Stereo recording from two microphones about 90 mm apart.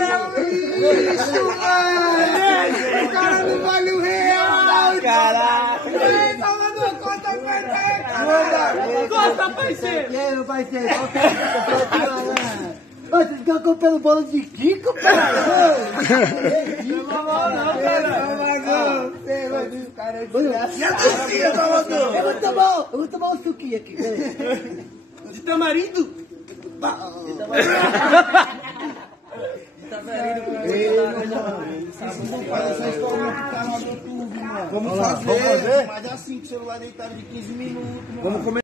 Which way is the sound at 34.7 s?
30° right (ahead or behind).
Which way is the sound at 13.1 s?
30° right (ahead or behind).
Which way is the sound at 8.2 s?
25° right (ahead or behind).